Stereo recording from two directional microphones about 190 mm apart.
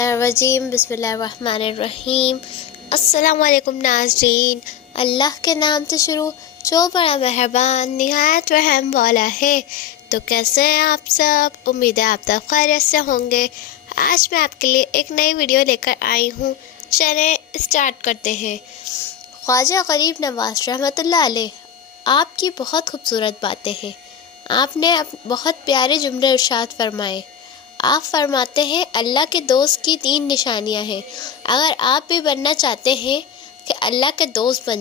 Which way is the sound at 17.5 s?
40° left (ahead or behind).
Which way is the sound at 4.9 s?
25° left (ahead or behind).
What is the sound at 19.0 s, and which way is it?
A woman's voice, 15° left (ahead or behind).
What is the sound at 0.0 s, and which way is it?
Speech, 15° left (ahead or behind).